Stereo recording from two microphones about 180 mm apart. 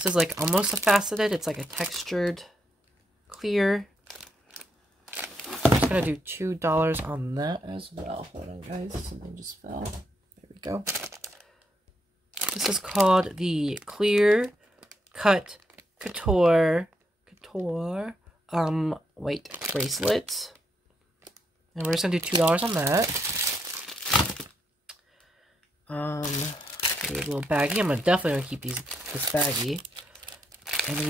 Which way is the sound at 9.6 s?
50° right (ahead or behind).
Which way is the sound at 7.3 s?
25° right (ahead or behind).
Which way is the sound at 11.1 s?
15° right (ahead or behind).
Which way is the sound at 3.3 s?
Centre (ahead or behind).